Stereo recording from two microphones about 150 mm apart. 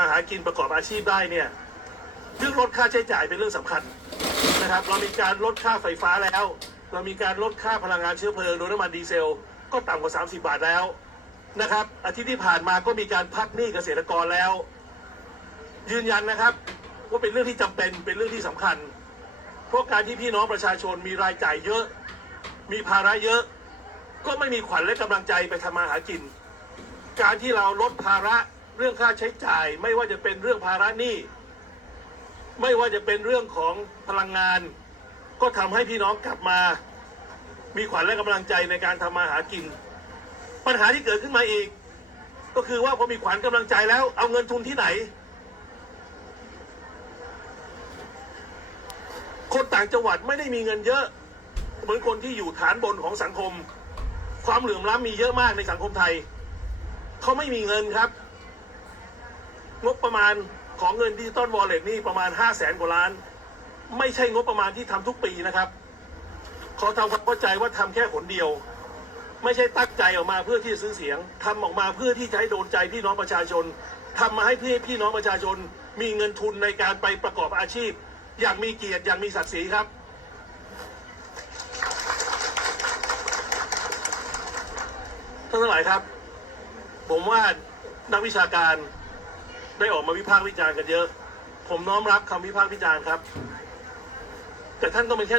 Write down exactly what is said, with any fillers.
หากินประกอบอาชีพได้เนี่ยเรื่องลดค่าใช้จ่ายเป็นเรื่องสำคัญนะครับเรามีการลดค่าไฟฟ้าแล้วเรามีการลดค่าพลังงานเชื้อเพลิงโดยน้ำมันดีเซลก็ต่ำกว่าสามสิบบาทแล้วนะครับอาทิตย์ที่ผ่านมาก็มีการพักหนี้เกษตรกรแล้วยืนยันนะครับว่าเป็นเรื่องที่จำเป็นเป็นเรื่องที่สำคัญเพราะการที่พี่น้องประชาชนมีรายจ่ายเยอะมีภาระเยอะก็ไม่มีขวัญและกำลังใจไปทำมาหากินการที่เราลดภาระเรื่องค่าใช้จ่ายไม่ว่าจะเป็นเรื่องภาระหนี้ไม่ว่าจะเป็นเรื่องของพลังงานก็ทำให้พี่น้องกลับมามีขวัญและกำลังใจในการทำมาหากินปัญหาที่เกิดขึ้นมาอีกก็คือว่าพอมีขวัญกำลังใจแล้วเอาเงินทุนที่ไหนคนต่างจังหวัดไม่ได้มีเงินเยอะเหมือนคนที่อยู่ฐานบนของสังคมความเหลื่อมล้ำมีเยอะมากในสังคมไทยเขาไม่มีเงินครับงบประมาณของเงินดิจิตอลวอลเล็ตนี่ประมาณห้าแสนกว่าล้านไม่ใช่งบประมาณที่ทำทุกปีนะครับขอทำความเข้าใจว่าทำแค่หนเดียวไม่ใช่ตั้งใจออกมาเพื่อที่จะซื้อเสียงทำออกมาเพื่อที่จะให้โดนใจพี่น้องประชาชนทำมาให้พี่พี่น้องประชาชนมีเงินทุนในการไปประกอบอาชีพอย่างมีเกียรติอย่างมีศักดิ์ศรีครับท่านทั้งหลายครับผมว่านักวิชาการได้ออกมาวิพากษ์วิจารณ์กันเยอะผมน้อมรับคำวิพากษ์วิจารณ์ครับแต่ท่านต้องเป็นแค่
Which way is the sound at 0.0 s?
20° right (ahead or behind).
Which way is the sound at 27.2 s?
15° right (ahead or behind).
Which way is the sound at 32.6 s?
20° right (ahead or behind).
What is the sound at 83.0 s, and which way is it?
Sewing machine, 55° left (ahead or behind).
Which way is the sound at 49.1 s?
20° right (ahead or behind).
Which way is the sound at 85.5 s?
20° right (ahead or behind).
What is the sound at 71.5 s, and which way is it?
A man's voice, 25° right (ahead or behind).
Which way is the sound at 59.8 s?
15° right (ahead or behind).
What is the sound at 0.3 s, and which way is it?
A man's voice, 15° right (ahead or behind).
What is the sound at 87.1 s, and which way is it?
A man's voice, 20° right (ahead or behind).